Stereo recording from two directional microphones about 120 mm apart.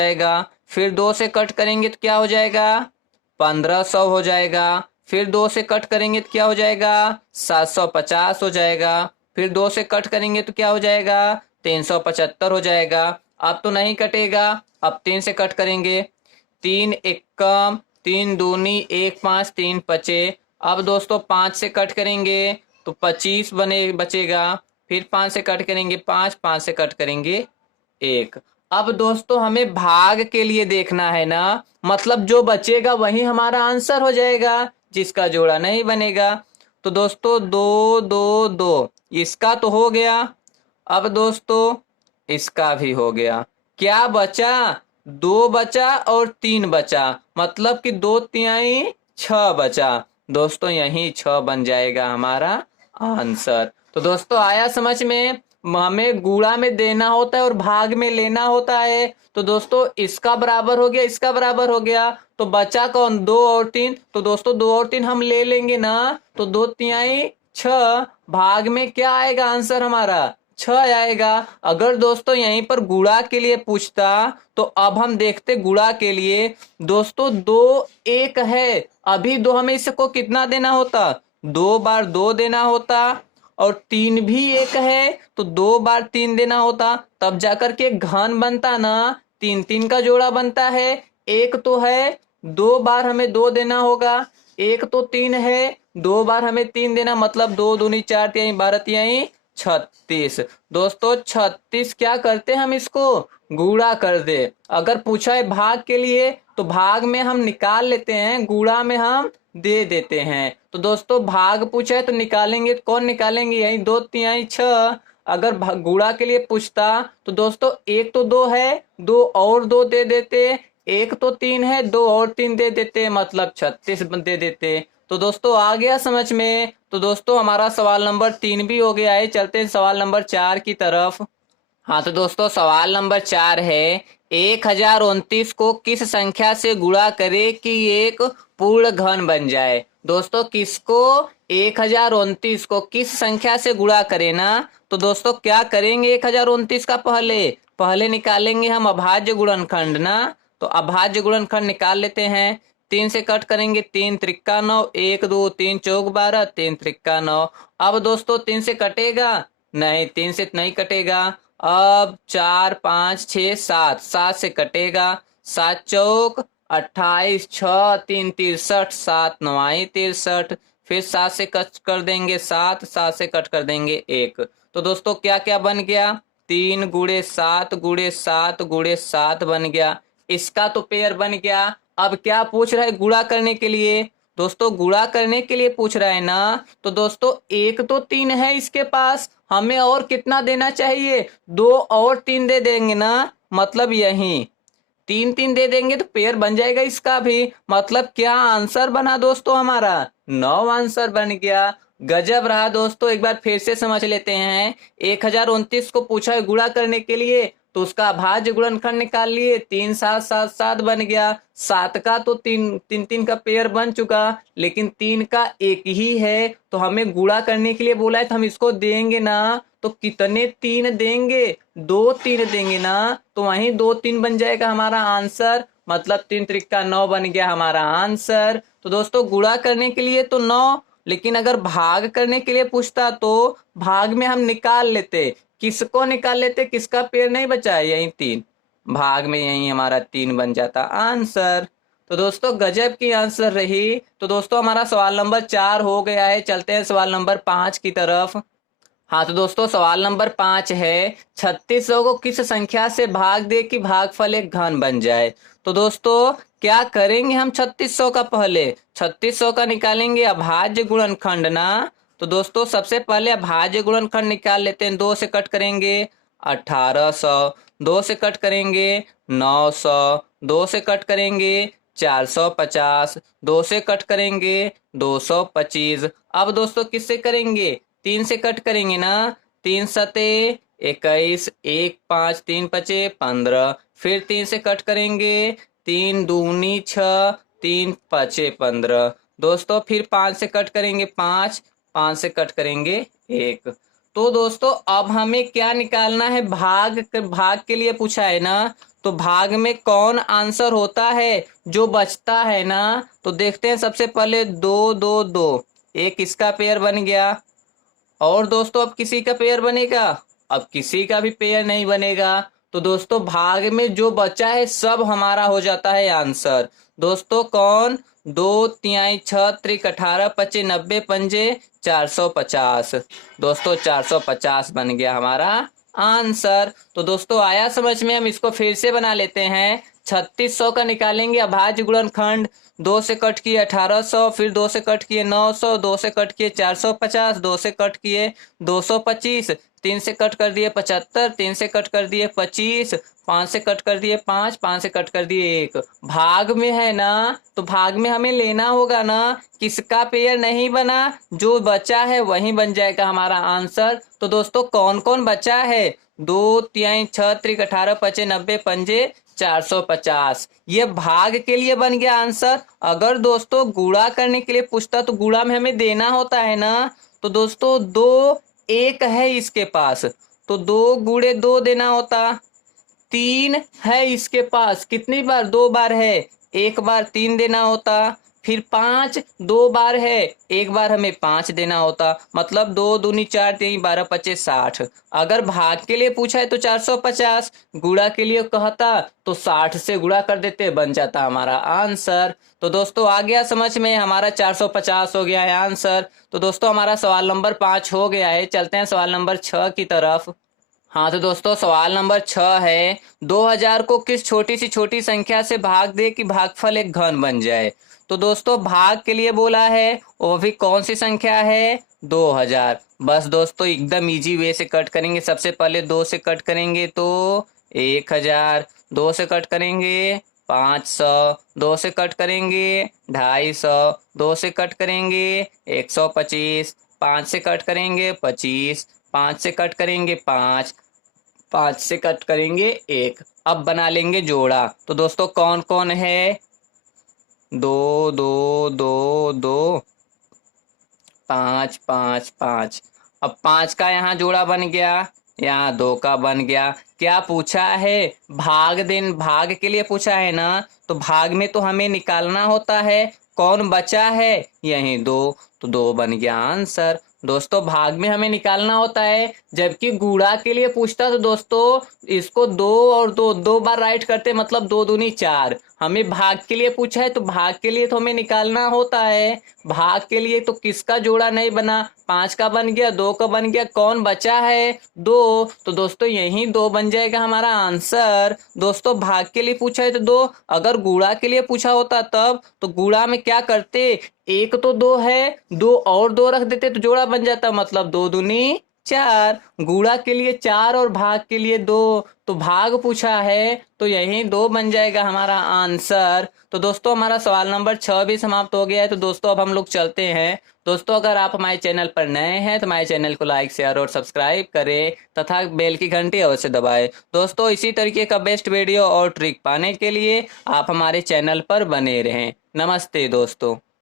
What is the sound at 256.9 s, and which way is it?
Speech, 40° left (ahead or behind).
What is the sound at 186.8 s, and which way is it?
Speech, 35° left (ahead or behind).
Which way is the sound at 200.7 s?
10° left (ahead or behind).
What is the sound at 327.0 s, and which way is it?
Speech, 45° left (ahead or behind).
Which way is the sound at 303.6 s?
40° left (ahead or behind).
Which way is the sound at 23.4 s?
40° left (ahead or behind).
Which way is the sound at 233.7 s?
25° left (ahead or behind).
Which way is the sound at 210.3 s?
30° left (ahead or behind).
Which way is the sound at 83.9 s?
30° left (ahead or behind).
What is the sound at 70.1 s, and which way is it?
Speech, 35° left (ahead or behind).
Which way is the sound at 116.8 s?
30° left (ahead or behind).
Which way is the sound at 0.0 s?
35° left (ahead or behind).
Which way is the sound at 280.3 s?
40° left (ahead or behind).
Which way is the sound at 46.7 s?
45° left (ahead or behind).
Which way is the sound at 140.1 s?
35° left (ahead or behind).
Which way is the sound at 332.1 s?
55° left (ahead or behind).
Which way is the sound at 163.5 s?
40° left (ahead or behind).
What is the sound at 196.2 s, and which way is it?
Speech, 25° left (ahead or behind).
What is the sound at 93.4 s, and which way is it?
Speech, 25° left (ahead or behind).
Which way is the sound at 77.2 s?
35° left (ahead or behind).